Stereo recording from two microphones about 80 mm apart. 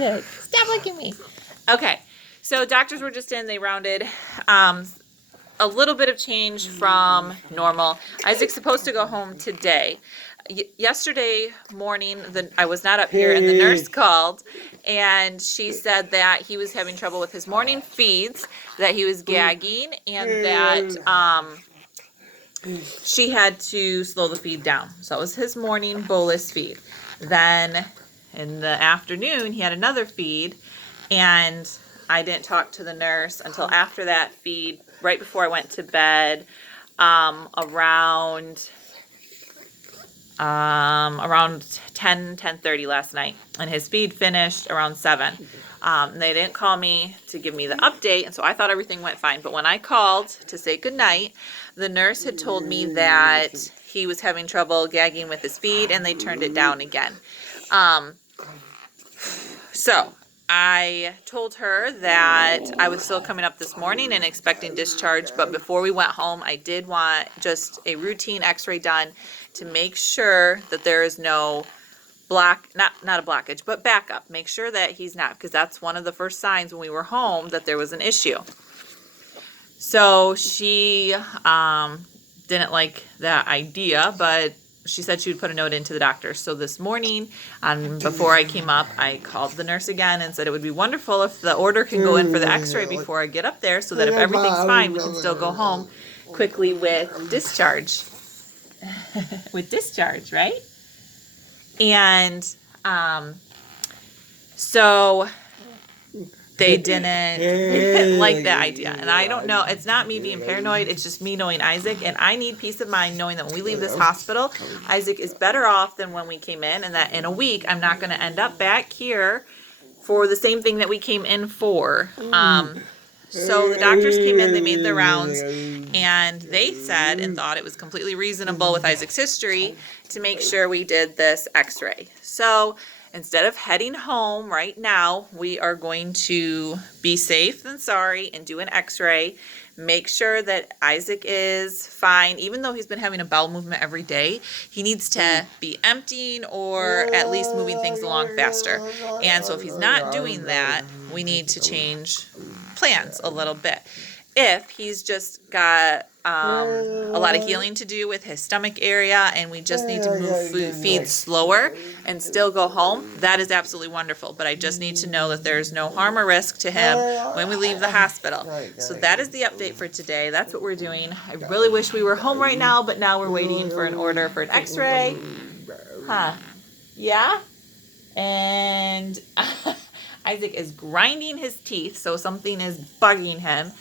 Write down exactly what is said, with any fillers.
Stop looking at me. Okay, so doctors were just in. They rounded um, a little bit of change from normal. Isaac's supposed to go home today. Y- yesterday morning, the, I was not up here, and the nurse called, and she said that he was having trouble with his morning feeds, that he was gagging, and that um, she had to slow the feed down. So it was his morning bolus feed. Then in the afternoon, he had another feed, and I didn't talk to the nurse until after that feed, right before I went to bed, um, around um, around ten, ten thirty last night. And his feed finished around seven. Um, they didn't call me to give me the update, and so I thought everything went fine. But when I called to say goodnight, the nurse had told me that he was having trouble gagging with his feed, and they turned it down again. Um, so I told her that I was still coming up this morning and expecting discharge, but before we went home, I did want just a routine x-ray done to make sure that there is no block, not, not a blockage, but backup. Make sure that he's not, because that's one of the first signs when we were home that there was an issue. So she um, didn't like that idea, but she said she would put a note into the doctor. So this morning, um, before I came up, I called the nurse again and said it would be wonderful if the order can go in for the x-ray before I get up there, so that if everything's fine, we can still go home quickly with discharge. with discharge, right? And um, so they didn't like that idea. And I don't know, it's not me being paranoid, it's just me knowing Isaac, and I need peace of mind knowing that when we leave this hospital, Isaac is better off than when we came in, and that in a week I'm not going to end up back here for the same thing that we came in for. Um, so the doctors came in, they made their rounds, and they said and thought it was completely reasonable with Isaac's history to make sure we did this x-ray. So instead of heading home right now, we are going to be safe than sorry and do an x-ray. Make sure that Isaac is fine. Even though he's been having a bowel movement every day, he needs to be emptying or at least moving things along faster. And so if he's not doing that, we need to change plans a little bit. If he's just got um, a lot of healing to do with his stomach area and we just need to move food, feed slower and still go home, that is absolutely wonderful. But I just need to know that there's no harm or risk to him when we leave the hospital. So that is the update for today. That's what we're doing. I really wish we were home right now, but now we're waiting for an order for an x-ray. Huh. Yeah? And Isaac is grinding his teeth, so something is bugging him.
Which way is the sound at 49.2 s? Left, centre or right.
Centre.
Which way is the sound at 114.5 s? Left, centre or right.
Left.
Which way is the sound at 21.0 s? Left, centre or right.
Left.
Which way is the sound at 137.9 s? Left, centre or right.
Left.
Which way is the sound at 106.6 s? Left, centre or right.
Left.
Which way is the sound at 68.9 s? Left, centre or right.
Left.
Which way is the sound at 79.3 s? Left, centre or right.
Left.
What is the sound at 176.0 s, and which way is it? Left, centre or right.
A woman's voice, left.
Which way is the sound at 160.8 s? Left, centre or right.
Left.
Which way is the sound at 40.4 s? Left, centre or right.
Centre.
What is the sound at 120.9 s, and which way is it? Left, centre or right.
A man's voice, left.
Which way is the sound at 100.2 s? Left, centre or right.
Left.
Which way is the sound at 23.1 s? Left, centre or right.
Left.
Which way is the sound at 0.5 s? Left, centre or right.
Left.